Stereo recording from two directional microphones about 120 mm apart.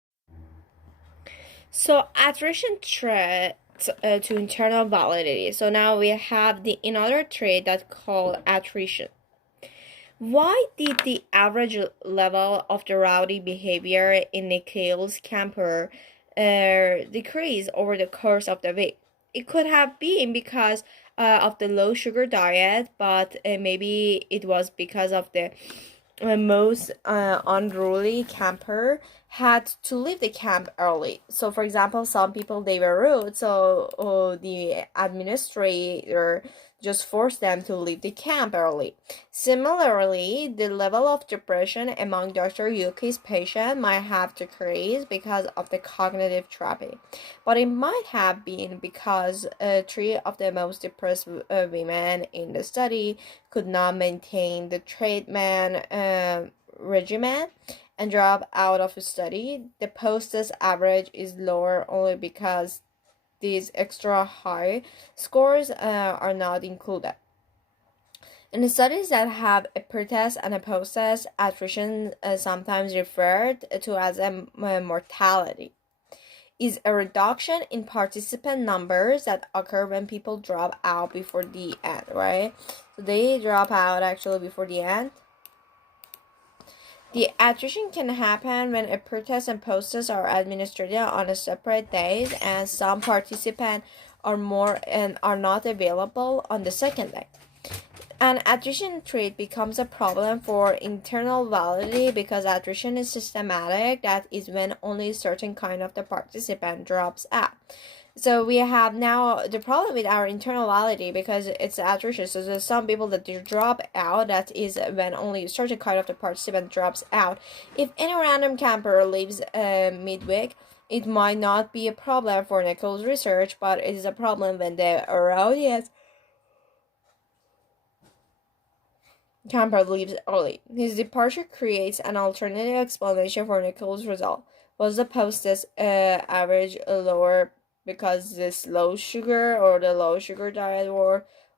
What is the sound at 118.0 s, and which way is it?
A woman's voice, 40° left (ahead or behind).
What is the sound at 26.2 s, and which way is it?
Speech, 60° right (ahead or behind).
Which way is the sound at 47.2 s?
40° left (ahead or behind).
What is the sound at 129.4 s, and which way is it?
A woman's voice, 50° left (ahead or behind).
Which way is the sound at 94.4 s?
40° left (ahead or behind).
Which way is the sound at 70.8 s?
40° left (ahead or behind).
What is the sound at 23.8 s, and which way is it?
Speech, 90° right.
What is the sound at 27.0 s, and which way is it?
Speech, 30° right (ahead or behind).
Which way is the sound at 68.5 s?
40° left (ahead or behind).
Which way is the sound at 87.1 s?
40° left (ahead or behind).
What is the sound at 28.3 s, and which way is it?
Speech, 30° left (ahead or behind).